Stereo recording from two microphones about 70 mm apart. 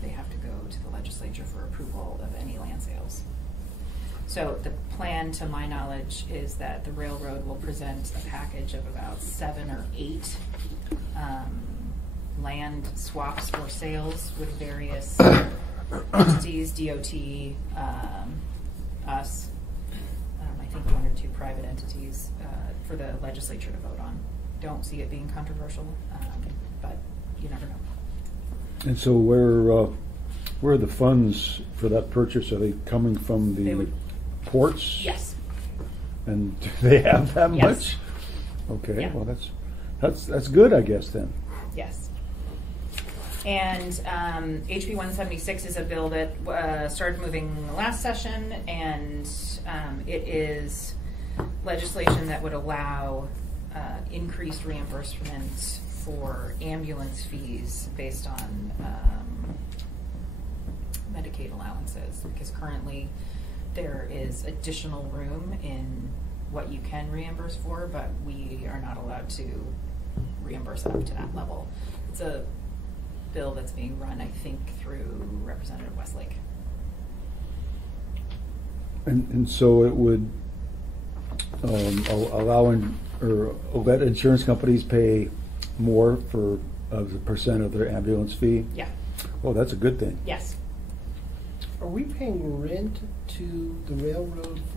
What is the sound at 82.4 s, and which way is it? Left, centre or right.
Speech, right.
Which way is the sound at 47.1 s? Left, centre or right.
Centre.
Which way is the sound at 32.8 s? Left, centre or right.
Right.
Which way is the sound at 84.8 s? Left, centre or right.
Right.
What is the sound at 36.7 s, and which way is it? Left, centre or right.
A woman's voice, centre.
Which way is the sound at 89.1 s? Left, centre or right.
Right.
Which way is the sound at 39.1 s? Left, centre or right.
Right.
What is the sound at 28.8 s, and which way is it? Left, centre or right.
Speech, right.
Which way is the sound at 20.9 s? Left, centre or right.
Centre.